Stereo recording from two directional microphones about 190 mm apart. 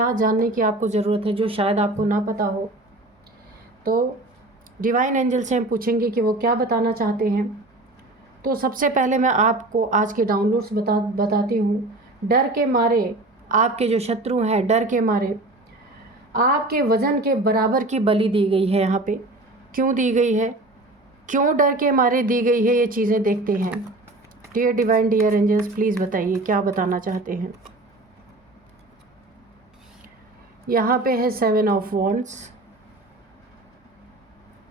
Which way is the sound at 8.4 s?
50° right (ahead or behind).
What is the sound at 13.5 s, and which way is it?
A woman's voice, 40° right (ahead or behind).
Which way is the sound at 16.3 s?
50° right (ahead or behind).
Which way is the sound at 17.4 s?
55° right (ahead or behind).